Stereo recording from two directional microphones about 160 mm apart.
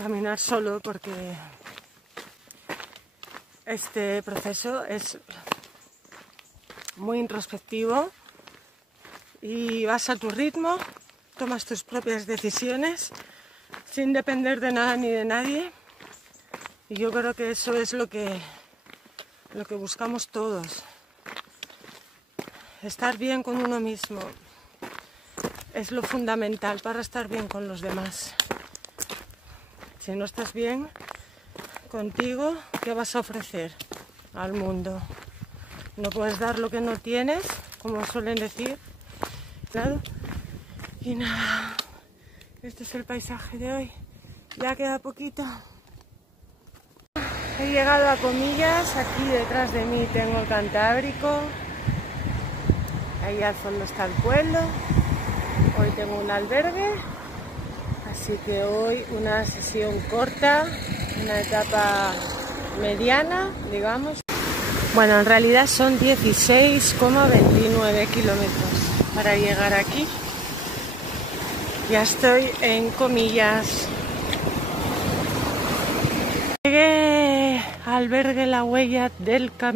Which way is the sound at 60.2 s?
10° left (ahead or behind).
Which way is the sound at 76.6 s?
10° right (ahead or behind).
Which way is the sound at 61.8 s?
Centre (ahead or behind).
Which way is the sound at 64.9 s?
20° right (ahead or behind).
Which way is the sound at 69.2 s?
Centre (ahead or behind).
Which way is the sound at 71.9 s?
5° right (ahead or behind).